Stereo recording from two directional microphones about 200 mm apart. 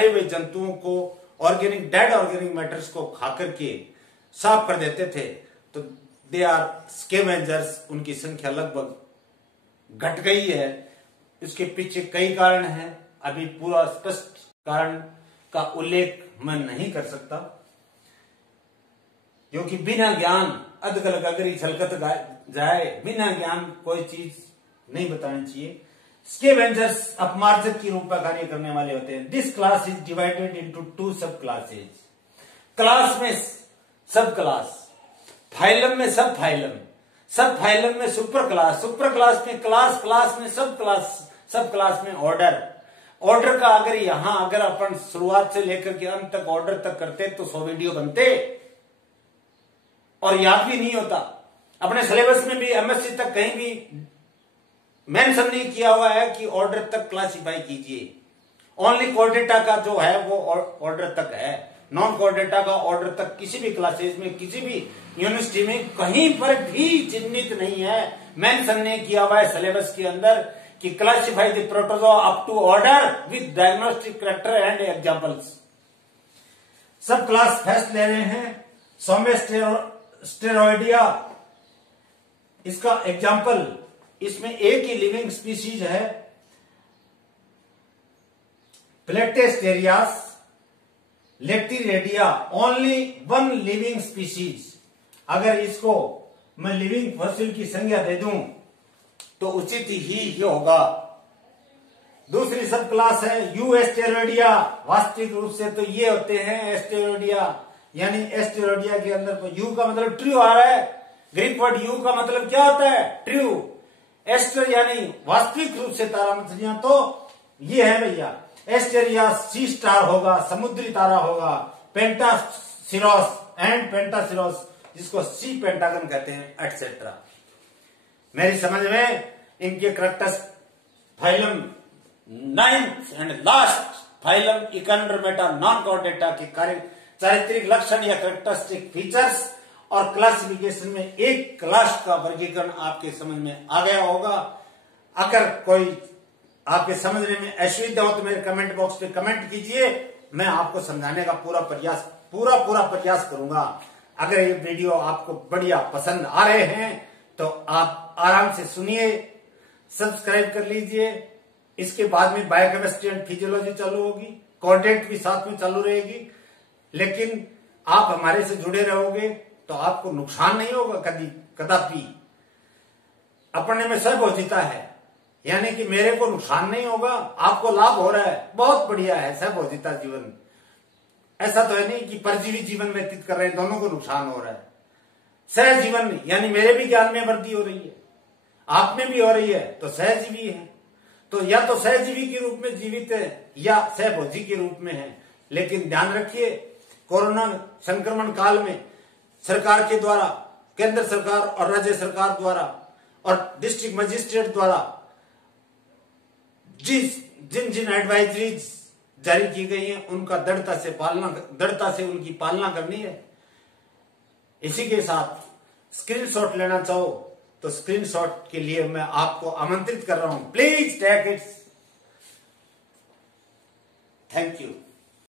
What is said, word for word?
हुए जंतुओं को, ऑर्गेनिक डेड ऑर्गेनिक मैटर्स को खाकर के साफ कर देते थे, तो दे आर स्कैवेंजर्स, उनकी संख्या लगभग घट गई है। इसके पीछे कई कारण हैं, अभी पूरा स्पष्ट कारण का उल्लेख मैं नहीं कर सकता, क्योंकि बिना ज्ञान अधगल अगरी छलकत जाए, बिना ज्ञान कोई चीज नहीं बतानी चाहिए। स्कैवेंजर्स अपमार्जक की रूप में कार्य करने वाले होते हैं। This class is divided into two सब क्लासेज। क्लास में सब क्लास, फाइलम में सब फाइलम, सब फाइलम में सुपर क्लास, सुपर क्लास में क्लास, क्लास में सब क्लास, सब क्लास में ऑर्डर। ऑर्डर का अगर यहां अगर अपन शुरुआत से लेकर के अंत तक ऑर्डर तक करते तो सौ वीडियो बनते और याद भी नहीं होता। अपने सिलेबस में भी एमएससी तक कहीं भी मेंशन नहीं किया हुआ है कि ऑर्डर तक क्लासिफाई कीजिए। ओनली कोर्डेटा का जो है वो ऑर्डर तक है, नॉन कोर्डेटा का ऑर्डर तक किसी भी क्लासेज में, किसी भी यूनिवर्सिटी में कहीं पर भी चिन्हित नहीं है, मेंशन नहीं किया हुआ है सिलेबस के अंदर कि classify the protozoa up to order with diagnostic character and examples. सब क्लास फर्स्ट ले रहे हैं, सोमेस्टेरॉइडिया, इसका एग्जांपल, इसमें एक ही लिविंग स्पीशीज है, प्लेक्टेस्टेरियास, लेक्टिरेडिया, ओनली वन लिविंग स्पीशीज। अगर इसको मैं लिविंग फॉसिल की संज्ञा दे दूं तो उचित ही होगा। दूसरी सब क्लास है यू एस्टेरोइडिया। वास्तविक रूप से तो ये होते हैं एस्टेरोइडिया, यानी एस्टेरोइडिया के अंदर तो यू का मतलब ट्रू आ रहा है। ग्रीक वर्ड यू का मतलब क्या होता है? ट्रू। एस्टर यानी वास्तविक रूप से तारा मछलियां तो ये है भैया। एस्टेरिया सी स्टार होगा, समुद्री तारा होगा। पेंटासिरोस एंड पेंटासिरोस, जिसको सी पेंटागन कहते हैं, एटसेट्रा। मेरी समझ में इनके characters phylum ninth and last phylum इकोनोड्रोमेटा non Chordata के कार्य चारित्रिक लक्षण या कैरेक्टरिस्टिक फीचर्स और क्लासिफिकेशन में एक क्लास का वर्गीकरण आपके समझ में आ गया होगा। अगर कोई आपके समझने में असुविधा हो तो मेरे कमेंट बॉक्स पे कमेंट कीजिए, मैं आपको समझाने का पूरा प्रयास पूरा पूरा प्रयास करूंगा। अगर ये वीडियो आपको बढ़िया पसंद आ रहे हैं तो आप आराम से सुनिए, सब्सक्राइब कर लीजिए। इसके बाद में बायोकेमिस्ट्री एंड फिजियोलॉजी चालू होगी, कॉर्डेट भी साथ में चालू रहेगी। लेकिन आप हमारे से जुड़े रहोगे तो आपको नुकसान नहीं होगा कभी कदापि। अपने में सब होता है, यानी कि मेरे को नुकसान नहीं होगा, आपको लाभ हो रहा है, बहुत बढ़िया है। सब होता जीवन ऐसा तो है नहीं कि परजीवी जीवन व्यतीत कर रहे हैं, दोनों को नुकसान हो रहा है। सह जीवन यानी मेरे भी ज्ञान में वृद्धि हो रही है, आप में भी हो रही है, तो सहजीवी है। तो या तो सहजीवी के रूप में जीवित है या सहभोजी के रूप में है। लेकिन ध्यान रखिए, कोरोना संक्रमण काल में सरकार के द्वारा, केंद्र सरकार और राज्य सरकार द्वारा और डिस्ट्रिक्ट मजिस्ट्रेट द्वारा जिस जिन जिन एडवाइजरीज जारी की गई हैं उनका दृढ़ता से पालना दृढ़ता से उनकी पालना करनी है। इसी के साथ स्क्रीनशॉट लेना चाहो तो स्क्रीनशॉट के लिए मैं आपको आमंत्रित कर रहा हूं। Please take it. Thank you.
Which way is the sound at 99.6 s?
15° right (ahead or behind).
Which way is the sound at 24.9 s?
Centre (ahead or behind).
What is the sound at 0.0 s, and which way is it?
Speech, 5° right (ahead or behind).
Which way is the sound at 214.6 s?
10° right (ahead or behind).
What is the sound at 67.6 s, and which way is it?
Speech, 10° right (ahead or behind).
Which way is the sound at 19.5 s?
10° right (ahead or behind).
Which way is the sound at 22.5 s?
10° right (ahead or behind).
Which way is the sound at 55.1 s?
Centre (ahead or behind).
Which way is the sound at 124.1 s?
Centre (ahead or behind).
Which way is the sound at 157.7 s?
10° right (ahead or behind).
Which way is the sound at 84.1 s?
Centre (ahead or behind).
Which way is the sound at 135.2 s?
25° right (ahead or behind).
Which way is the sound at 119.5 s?
Centre (ahead or behind).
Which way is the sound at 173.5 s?
10° right (ahead or behind).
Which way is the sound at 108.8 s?
Centre (ahead or behind).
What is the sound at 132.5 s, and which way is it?
A man's voice, 25° right (ahead or behind).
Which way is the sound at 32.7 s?
10° right (ahead or behind).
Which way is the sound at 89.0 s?
Centre (ahead or behind).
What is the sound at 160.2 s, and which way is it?
A man's voice, 10° right (ahead or behind).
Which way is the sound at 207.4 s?
Centre (ahead or behind).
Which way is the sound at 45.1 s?
Centre (ahead or behind).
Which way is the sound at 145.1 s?
10° right (ahead or behind).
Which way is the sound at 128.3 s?
10° right (ahead or behind).